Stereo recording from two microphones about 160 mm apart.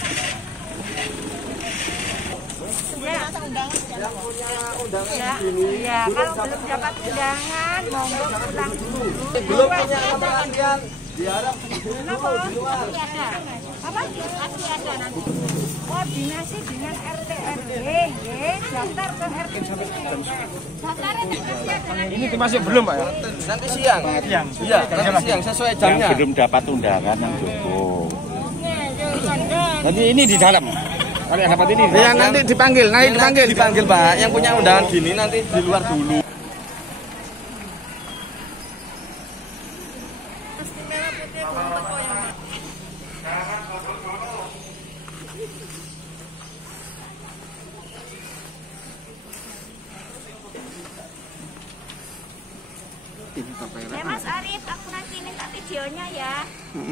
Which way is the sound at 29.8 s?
60° right (ahead or behind).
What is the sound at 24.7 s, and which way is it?
A man's voice, 5° right (ahead or behind).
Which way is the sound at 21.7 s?
70° right (ahead or behind).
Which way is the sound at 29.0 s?
5° right (ahead or behind).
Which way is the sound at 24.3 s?
15° right (ahead or behind).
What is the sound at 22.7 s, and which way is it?
Speech, 20° right (ahead or behind).